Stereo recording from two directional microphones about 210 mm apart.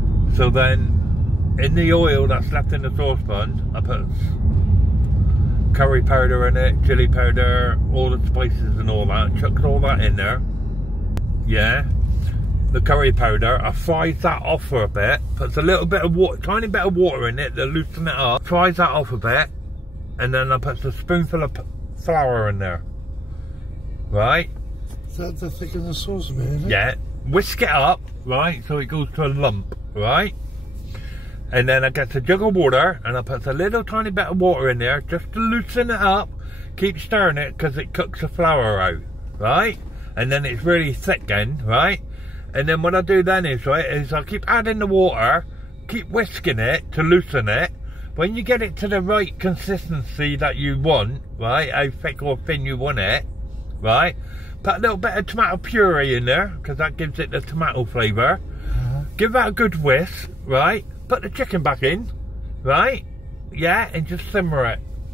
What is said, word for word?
So then, in the oil that's left in the saucepan, I put curry powder in it, chili powder, all the spices and all that. Chucked all that in there. Yeah. The curry powder, I fried that off for a bit, puts a little bit of water, tiny bit of water in it to loosen it up, fries that off a bit, and then I put a spoonful of flour in there, right? Is that to thicken the sauce a bit, isn't it? Yeah, whisk it up, right, so it goes to a lump, right? And then I get a jug of water, and I put a little tiny bit of water in there, just to loosen it up, keep stirring it, because it cooks the flour out, right? And then it's really thick then, right? And then what I do then is, right, is I keep adding the water, keep whisking it to loosen it. When you get it to the right consistency that you want, right, how thick or thin you want it, right, put a little bit of tomato puree in there, because that gives it the tomato flavour. Uh-huh. Give that a good whisk, right, put the chicken back in, right, yeah, and just simmer it.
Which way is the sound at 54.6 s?
5° right (ahead or behind).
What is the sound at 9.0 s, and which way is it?
Speech, 10° right (ahead or behind).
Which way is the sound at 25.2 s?
25° left (ahead or behind).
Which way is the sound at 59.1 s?
5° right (ahead or behind).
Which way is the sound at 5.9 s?
10° right (ahead or behind).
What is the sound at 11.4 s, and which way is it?
Speech, 10° right (ahead or behind).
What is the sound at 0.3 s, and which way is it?
Speech, 10° right (ahead or behind).